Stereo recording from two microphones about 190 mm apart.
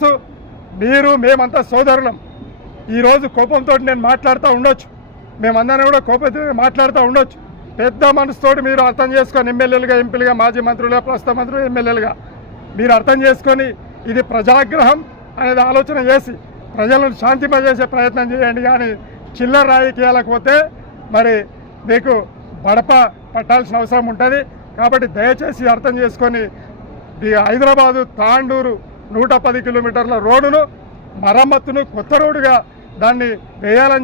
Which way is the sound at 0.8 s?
55° left (ahead or behind).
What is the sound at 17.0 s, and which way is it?
Speech, 60° left (ahead or behind).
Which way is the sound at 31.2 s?
60° left (ahead or behind).